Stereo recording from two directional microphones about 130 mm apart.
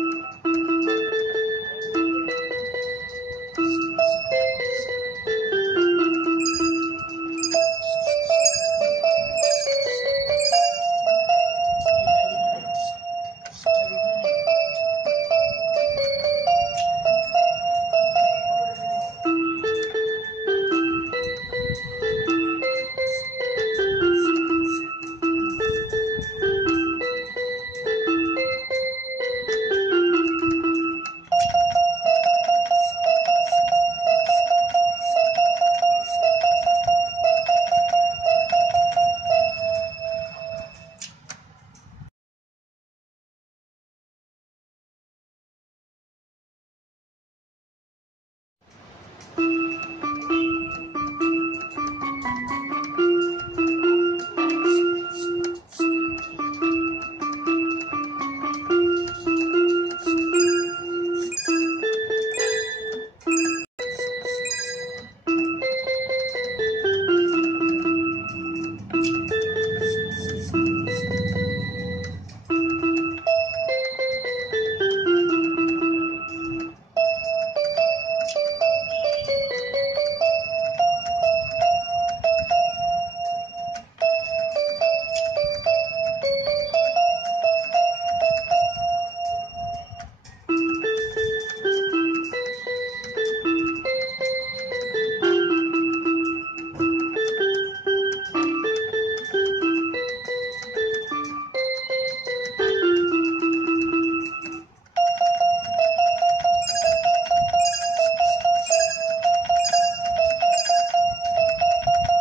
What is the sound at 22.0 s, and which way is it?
Organ, 25° right (ahead or behind).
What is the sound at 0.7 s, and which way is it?
Music, 30° right (ahead or behind).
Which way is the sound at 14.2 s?
25° right (ahead or behind).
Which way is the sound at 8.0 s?
25° right (ahead or behind).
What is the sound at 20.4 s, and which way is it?
Music, 25° right (ahead or behind).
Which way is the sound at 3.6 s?
35° right (ahead or behind).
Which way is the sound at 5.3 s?
25° right (ahead or behind).